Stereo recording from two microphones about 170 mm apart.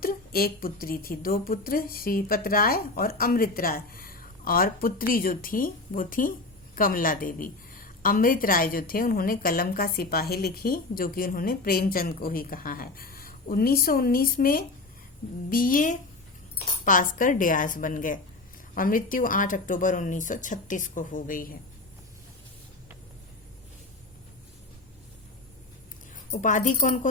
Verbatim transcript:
एक पुत्री थी, दो पुत्र श्रीपत राय और अमृत राय, और पुत्री जो थी वो थी कमला देवी। अमृत राय जो थे उन्होंने कलम का सिपाही लिखी, जो कि उन्होंने प्रेमचंद को ही कहा है। उन्नीस सौ उन्नीस में बीए पास कर डियास बन गए और मृत्यु आठ अक्टूबर उन्नीस सौ छत्तीस को हो गई है। उपाधि कौन कौन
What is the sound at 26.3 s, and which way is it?
Speech, 50° left (ahead or behind).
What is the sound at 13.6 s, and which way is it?
A woman's voice, 60° left (ahead or behind).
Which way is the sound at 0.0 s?
60° left (ahead or behind).